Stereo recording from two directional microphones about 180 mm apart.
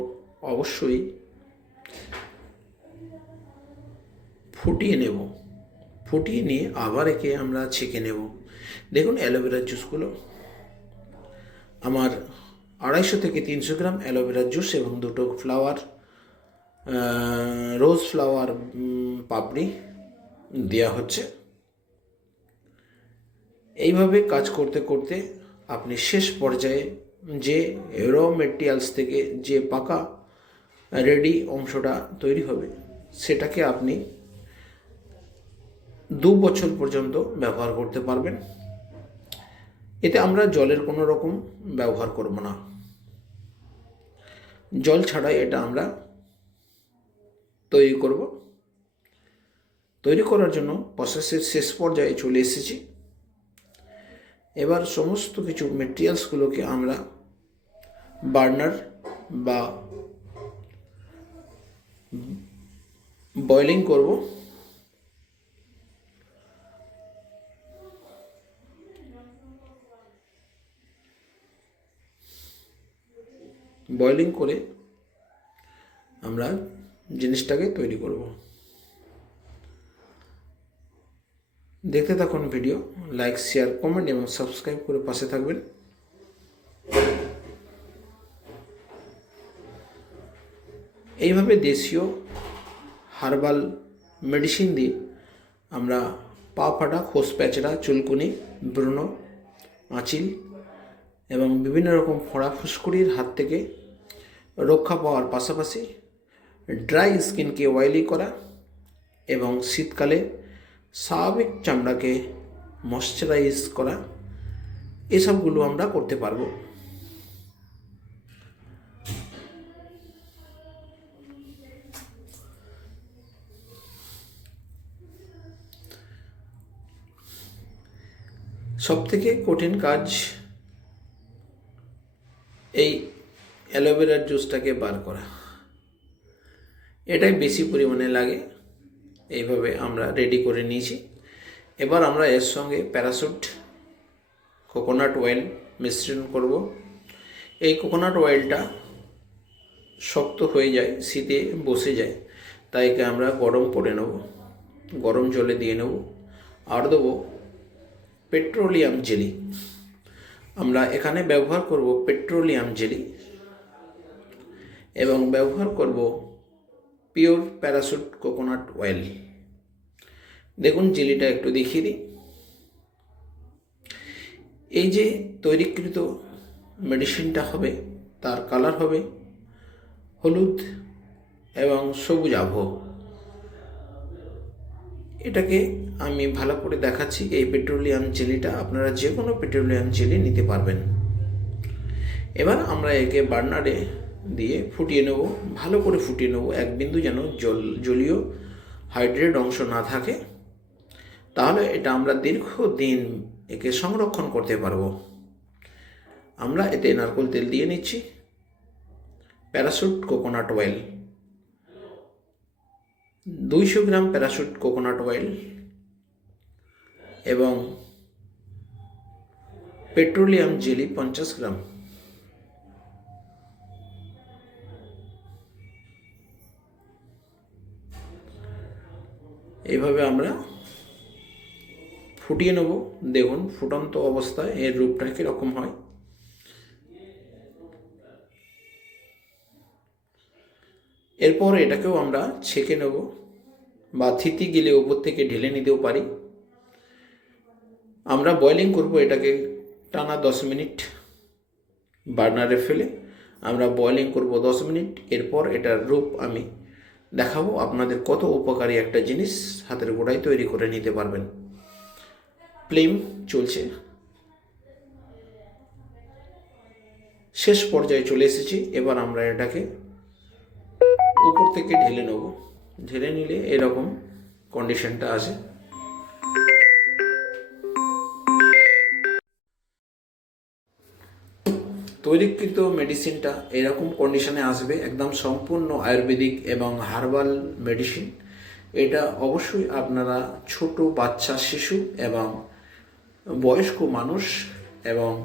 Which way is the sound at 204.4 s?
Centre (ahead or behind).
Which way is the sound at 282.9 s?
10° right (ahead or behind).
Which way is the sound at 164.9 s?
Centre (ahead or behind).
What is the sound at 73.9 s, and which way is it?
Speech, centre (ahead or behind).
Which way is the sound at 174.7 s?
Centre (ahead or behind).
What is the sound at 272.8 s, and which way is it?
Speech, 5° right (ahead or behind).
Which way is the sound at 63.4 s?
Centre (ahead or behind).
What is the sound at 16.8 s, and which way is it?
Speech, centre (ahead or behind).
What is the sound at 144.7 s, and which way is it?
Speech, centre (ahead or behind).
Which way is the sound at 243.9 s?
Centre (ahead or behind).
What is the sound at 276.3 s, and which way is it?
Music, 55° left (ahead or behind).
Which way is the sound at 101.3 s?
Centre (ahead or behind).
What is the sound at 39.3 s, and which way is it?
Clicking, centre (ahead or behind).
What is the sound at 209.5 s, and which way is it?
Speech, 5° right (ahead or behind).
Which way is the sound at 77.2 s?
Centre (ahead or behind).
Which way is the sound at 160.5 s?
Centre (ahead or behind).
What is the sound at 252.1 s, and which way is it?
Speech, centre (ahead or behind).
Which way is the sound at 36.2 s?
Centre (ahead or behind).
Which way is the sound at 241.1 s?
Centre (ahead or behind).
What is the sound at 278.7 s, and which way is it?
Music, 35° left (ahead or behind).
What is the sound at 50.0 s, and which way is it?
Speech, centre (ahead or behind).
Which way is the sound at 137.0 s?
Centre (ahead or behind).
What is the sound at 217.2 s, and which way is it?
A man's voice, centre (ahead or behind).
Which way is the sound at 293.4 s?
5° right (ahead or behind).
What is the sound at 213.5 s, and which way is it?
Speech, 5° right (ahead or behind).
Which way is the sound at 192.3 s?
Centre (ahead or behind).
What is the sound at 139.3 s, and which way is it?
Speech, centre (ahead or behind).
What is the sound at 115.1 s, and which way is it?
A man's voice, centre (ahead or behind).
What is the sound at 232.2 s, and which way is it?
Speech, centre (ahead or behind).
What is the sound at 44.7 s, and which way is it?
Speech, centre (ahead or behind).